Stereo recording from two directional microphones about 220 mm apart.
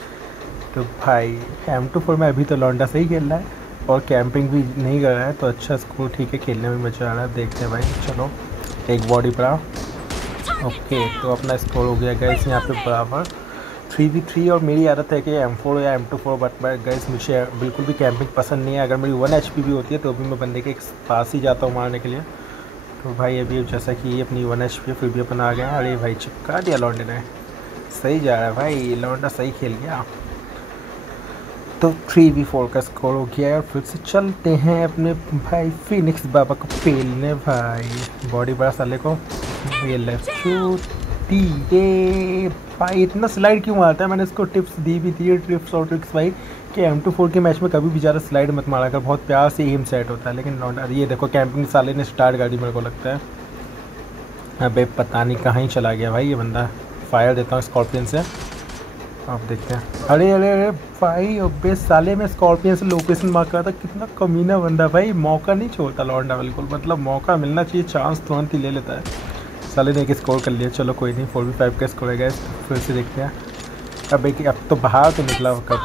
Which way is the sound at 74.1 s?
Centre (ahead or behind).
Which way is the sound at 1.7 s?
5° left (ahead or behind).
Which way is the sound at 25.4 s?
Centre (ahead or behind).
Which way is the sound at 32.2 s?
10° left (ahead or behind).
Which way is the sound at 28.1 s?
5° left (ahead or behind).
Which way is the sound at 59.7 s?
Centre (ahead or behind).